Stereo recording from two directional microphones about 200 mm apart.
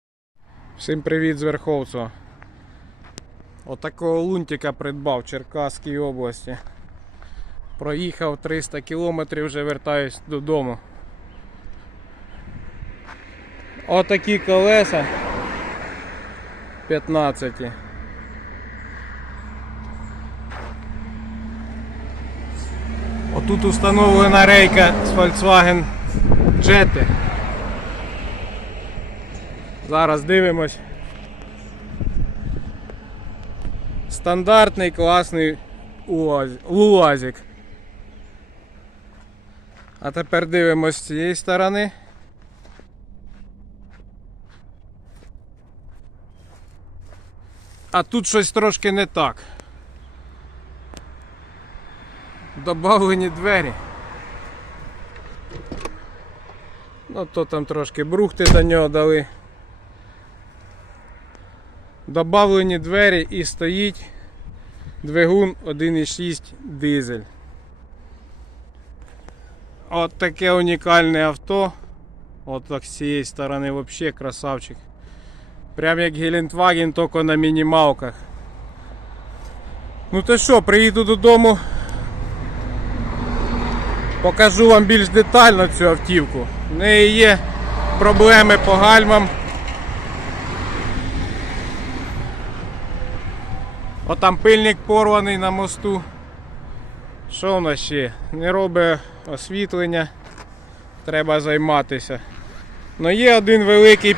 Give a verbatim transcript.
Всім привіт з Верховця. Отакого лунтика придбав в Черкаській області. Проїхав триста кілометрів, вже вертаюсь додому. Отакі колеса п'ятнадцять. Отут установлена рейка з Volkswagen Jetta. Зараз дивимось. Стандартний класний УАЗик. А тепер дивимось з цієї сторони. А тут щось трошки не так. Добавлені двері. Ну то там трошки брухти до нього дали. Добавлені двері і стоїть двигун один і шість дизель. От таке унікальне авто. От так з цієї сторони взагалі красавчик. Прям як Гелендваген, тільки на мінімалках. Ну то що, приїду додому, покажу вам більш детально цю автівку. В неї є проблеми по гальмам. О, там пильник порваний на мосту. Що в нас ще? Не робить освітлення. Треба займатися. Но є один великий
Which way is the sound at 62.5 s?
Centre (ahead or behind).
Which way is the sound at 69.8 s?
Centre (ahead or behind).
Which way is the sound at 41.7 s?
Centre (ahead or behind).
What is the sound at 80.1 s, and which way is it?
Speech, 10° right (ahead or behind).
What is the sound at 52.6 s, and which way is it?
Speech, centre (ahead or behind).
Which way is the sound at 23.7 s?
5° left (ahead or behind).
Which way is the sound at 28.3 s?
40° right (ahead or behind).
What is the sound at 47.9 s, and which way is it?
Speech, centre (ahead or behind).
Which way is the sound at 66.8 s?
10° right (ahead or behind).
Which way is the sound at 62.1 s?
5° right (ahead or behind).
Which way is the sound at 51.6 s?
50° left (ahead or behind).